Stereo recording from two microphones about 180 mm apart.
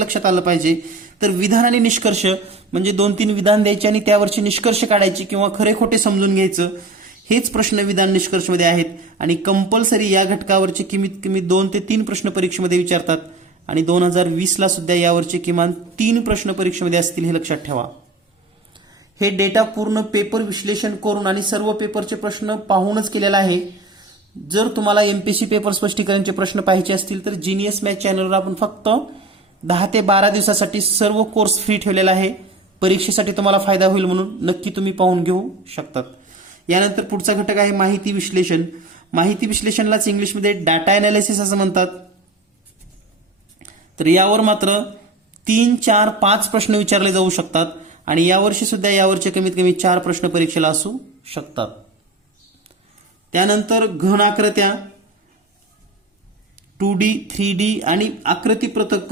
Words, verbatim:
लक्षात आलं पाहिजे. तर विधान आणि निष्कर्ष म्हणजे दोन तीन विधान द्यायचे आणि त्यावरचे निष्कर्ष काढायचे किंवा खरे खोटे समजून घ्यायचं, हेच प्रश्न विधान निष्कर्षमध्ये आहेत. आणि कंपल्सरी या घटकावरचे कमीत कमी दोन ते तीन प्रश्न परीक्षेमध्ये विचारतात आणि दोन हजार वीस ला सुद्धा यावरचे किमान तीन प्रश्न परीक्षेमध्ये असतील, हे लक्षात ठेवा. हे डेटा पूर्ण पेपर विश्लेषण करून आणि सर्व पेपरचे प्रश्न पाहूनच केलेला आहे. जर तुम्हाला एमपीएससी पेपर स्पष्टीकरणचे प्रश्न पाहिजे असतील तर जीनियस मॅथ चॅनलवर आपण फक्त दहा ते बारा दिवसासाठी सर्व कोर्स फ्री ठेवलेला आहे. परीक्षेसाठी तुम्हाला फायदा होईल म्हणून नक्की तुम्ही पाहून घेऊ शकतात. यानंतर पुढचा घटक आहे माहिती विश्लेषण. माहिती विश्लेषणलाच इंग्लिशमध्ये डाटा अनालिसिस असं म्हणतात. तर यावर मात्र तीन चार पाच प्रश्न विचारले जाऊ शकतात आणि यावर्षी सुद्धा यावरचे कमीत कमी चार प्रश्न परीक्षेला असू शकतात. त्यानंतर घन आकृत्या, टू डी थ्री डी आणि आकृती पृथक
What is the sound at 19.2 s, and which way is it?
Speech, 15° right (ahead or behind).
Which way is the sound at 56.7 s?
50° right (ahead or behind).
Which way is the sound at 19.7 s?
20° right (ahead or behind).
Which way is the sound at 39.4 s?
50° right (ahead or behind).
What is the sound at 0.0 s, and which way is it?
Speech, 45° right (ahead or behind).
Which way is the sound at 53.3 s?
50° right (ahead or behind).